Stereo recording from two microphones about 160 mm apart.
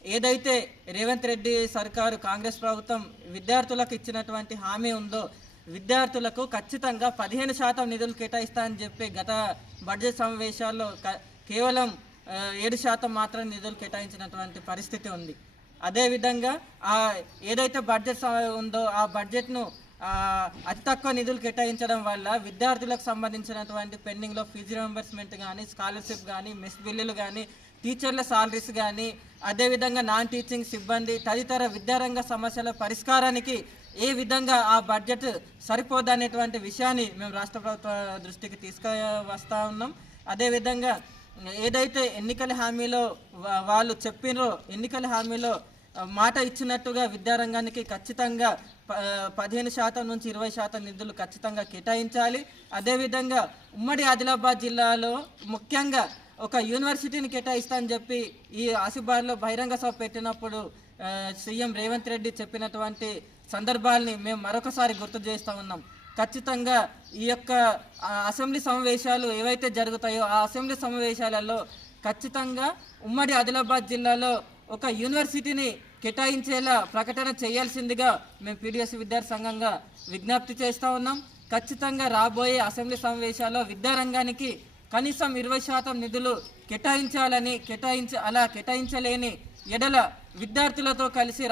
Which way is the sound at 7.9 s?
5° left (ahead or behind).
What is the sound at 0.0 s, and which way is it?
A man's voice, 30° right (ahead or behind).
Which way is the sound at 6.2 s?
5° right (ahead or behind).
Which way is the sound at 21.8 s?
5° left (ahead or behind).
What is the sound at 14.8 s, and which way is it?
Speech, 30° right (ahead or behind).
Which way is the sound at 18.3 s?
Centre (ahead or behind).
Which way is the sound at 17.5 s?
10° right (ahead or behind).